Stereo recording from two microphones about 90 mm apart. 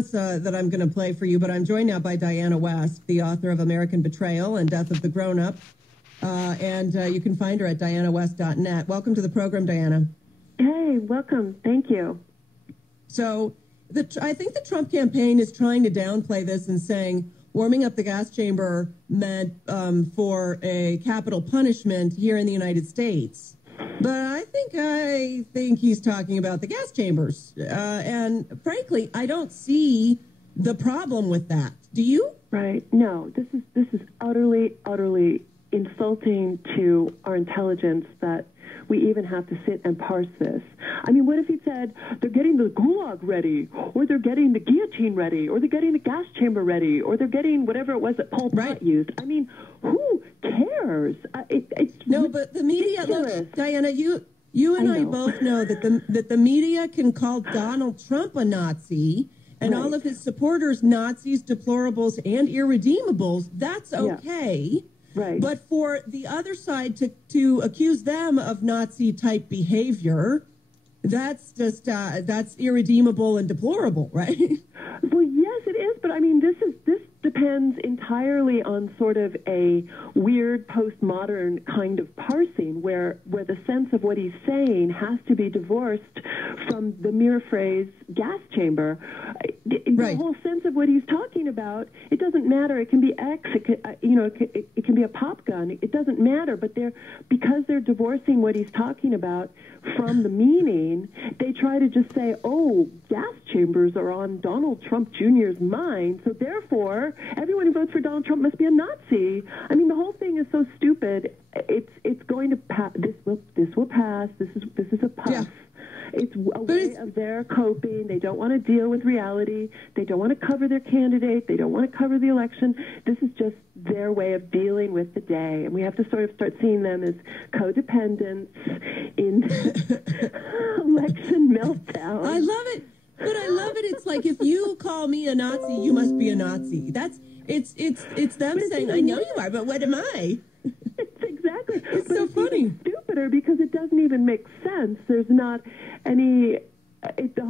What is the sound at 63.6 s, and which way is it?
Speech, 25° right (ahead or behind).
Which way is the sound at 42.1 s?
25° right (ahead or behind).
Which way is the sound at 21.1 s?
25° right (ahead or behind).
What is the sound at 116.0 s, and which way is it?
Speech, 25° right (ahead or behind).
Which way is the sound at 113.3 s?
25° right (ahead or behind).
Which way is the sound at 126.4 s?
25° right (ahead or behind).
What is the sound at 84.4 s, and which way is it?
Speech, 25° right (ahead or behind).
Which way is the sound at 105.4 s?
25° right (ahead or behind).